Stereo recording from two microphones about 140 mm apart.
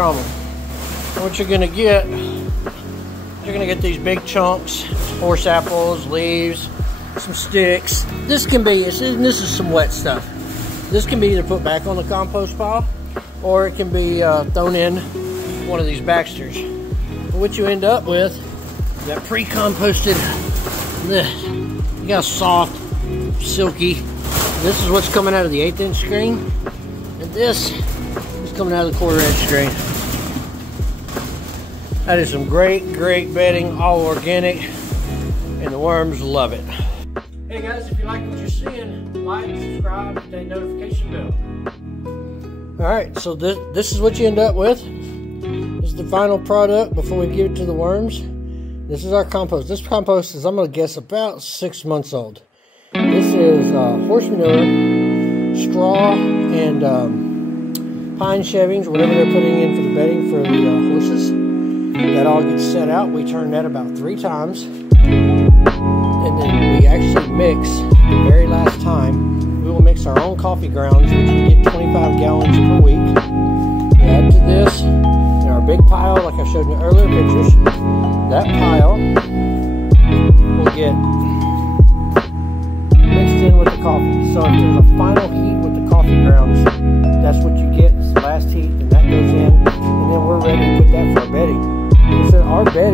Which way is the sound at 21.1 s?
10° right (ahead or behind).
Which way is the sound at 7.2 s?
20° right (ahead or behind).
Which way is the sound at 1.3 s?
5° right (ahead or behind).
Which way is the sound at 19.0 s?
10° right (ahead or behind).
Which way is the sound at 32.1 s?
20° right (ahead or behind).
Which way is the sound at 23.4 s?
5° right (ahead or behind).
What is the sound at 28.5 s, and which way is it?
Speech, 35° left (ahead or behind).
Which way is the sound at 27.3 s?
Centre (ahead or behind).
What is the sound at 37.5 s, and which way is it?
Music, 5° right (ahead or behind).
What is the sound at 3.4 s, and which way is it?
Speech, centre (ahead or behind).